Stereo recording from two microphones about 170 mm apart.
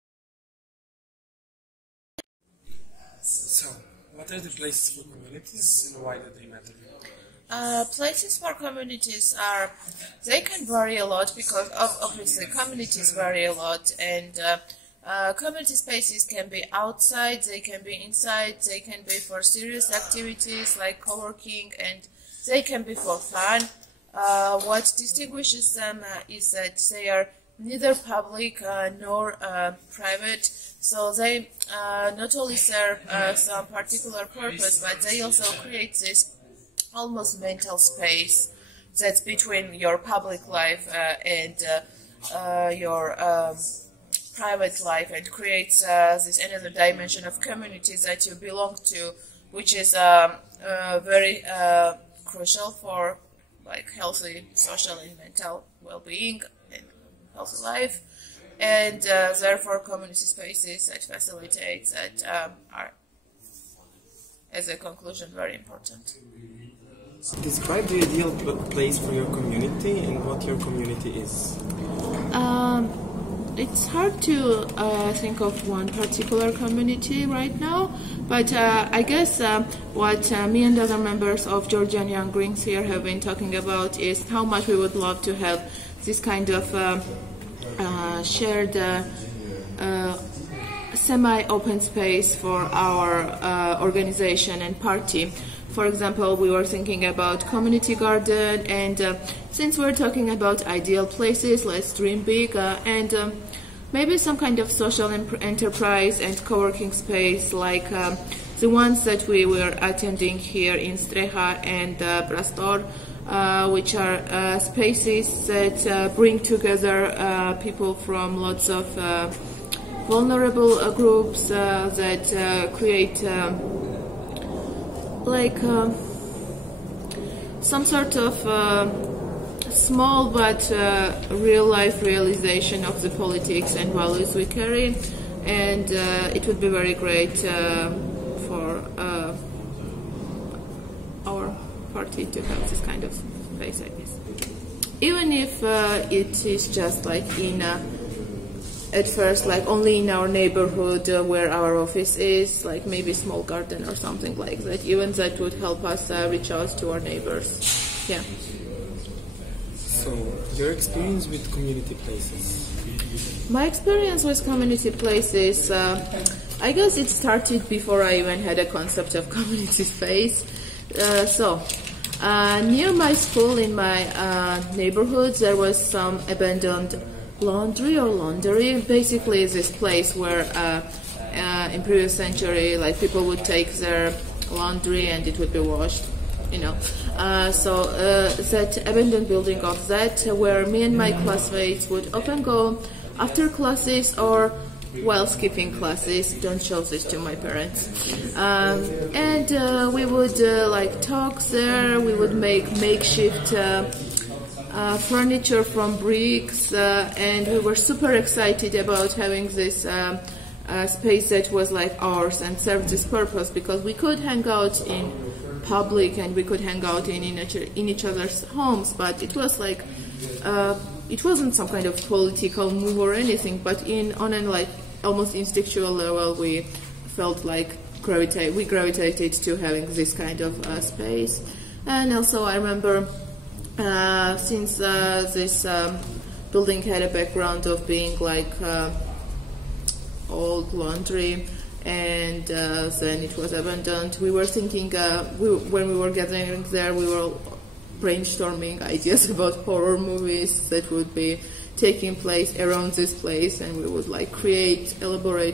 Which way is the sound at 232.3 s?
10° right (ahead or behind).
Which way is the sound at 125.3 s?
10° right (ahead or behind).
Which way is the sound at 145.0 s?
10° right (ahead or behind).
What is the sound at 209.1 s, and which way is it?
A woman's voice, 10° right (ahead or behind).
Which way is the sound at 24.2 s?
10° right (ahead or behind).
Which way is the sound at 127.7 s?
10° right (ahead or behind).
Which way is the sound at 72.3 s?
5° right (ahead or behind).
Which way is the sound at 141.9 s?
10° right (ahead or behind).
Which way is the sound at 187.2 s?
10° right (ahead or behind).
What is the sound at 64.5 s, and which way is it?
Speech, 10° right (ahead or behind).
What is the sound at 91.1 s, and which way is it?
A woman's voice, 5° right (ahead or behind).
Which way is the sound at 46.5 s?
10° right (ahead or behind).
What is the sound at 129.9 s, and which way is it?
A woman's voice, 10° right (ahead or behind).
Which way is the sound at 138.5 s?
10° right (ahead or behind).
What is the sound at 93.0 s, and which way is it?
A woman's voice, 10° right (ahead or behind).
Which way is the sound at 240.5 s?
10° right (ahead or behind).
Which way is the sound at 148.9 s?
15° right (ahead or behind).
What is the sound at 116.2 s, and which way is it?
A woman's voice, 10° right (ahead or behind).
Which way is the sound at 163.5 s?
10° right (ahead or behind).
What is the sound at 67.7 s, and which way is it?
Speech, 35° left (ahead or behind).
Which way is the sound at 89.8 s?
5° right (ahead or behind).